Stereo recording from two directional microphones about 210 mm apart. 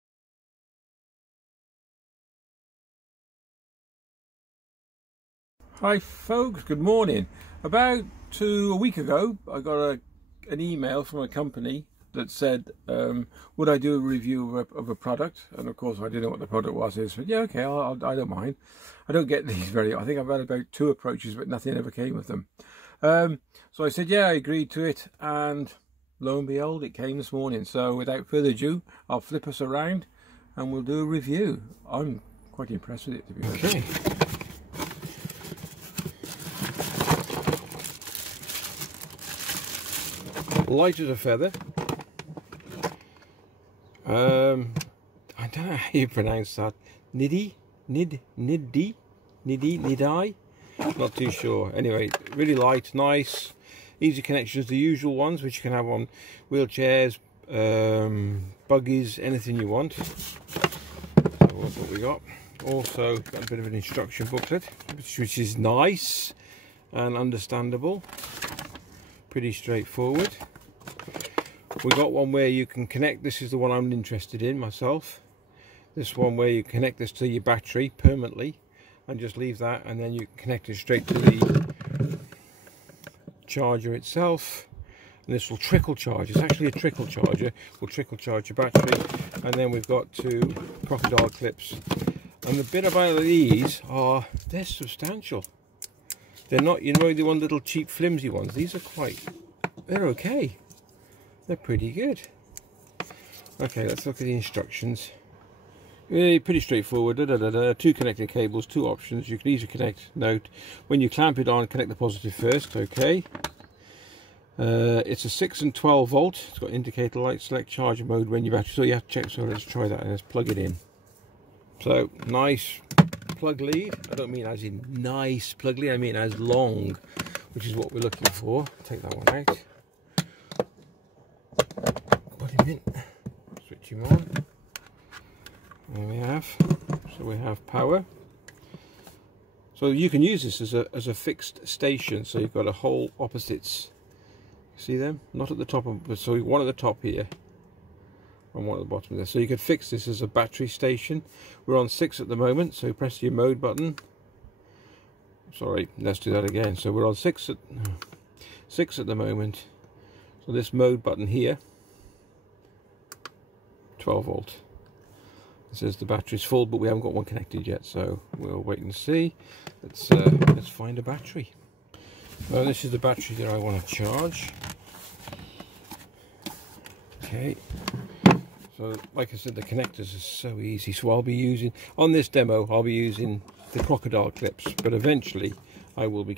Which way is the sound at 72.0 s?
40° right (ahead or behind).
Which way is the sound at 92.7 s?
35° right (ahead or behind).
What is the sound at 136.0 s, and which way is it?
Speech, 40° right (ahead or behind).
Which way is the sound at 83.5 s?
35° right (ahead or behind).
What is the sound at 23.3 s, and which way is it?
Speech, 15° right (ahead or behind).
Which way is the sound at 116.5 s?
25° right (ahead or behind).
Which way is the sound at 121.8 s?
35° right (ahead or behind).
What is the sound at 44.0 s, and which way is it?
Speech, 40° right (ahead or behind).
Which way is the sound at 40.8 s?
45° right (ahead or behind).